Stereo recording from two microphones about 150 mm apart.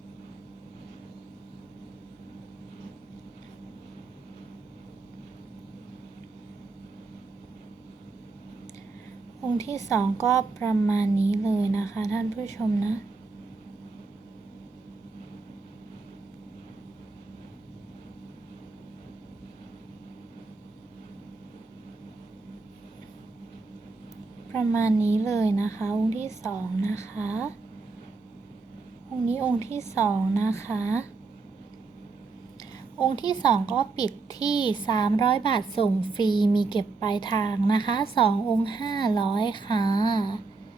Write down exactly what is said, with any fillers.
องค์ที่สองก็ประมาณนี้เลยนะคะท่านผู้ชมนะประมาณนี้เลยนะคะองค์ที่สองนะคะองค์นี้องค์ที่สองนะคะองค์ที่สองก็ปิดที่สามร้อยบาทส่งฟรีมีเก็บปลายทางนะคะสององค์ห้าร้อยค่ะ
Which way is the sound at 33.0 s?
30° left (ahead or behind).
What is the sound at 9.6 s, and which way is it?
A woman's voice, 20° left (ahead or behind).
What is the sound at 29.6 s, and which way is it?
A woman's voice, 20° left (ahead or behind).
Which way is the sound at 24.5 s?
20° left (ahead or behind).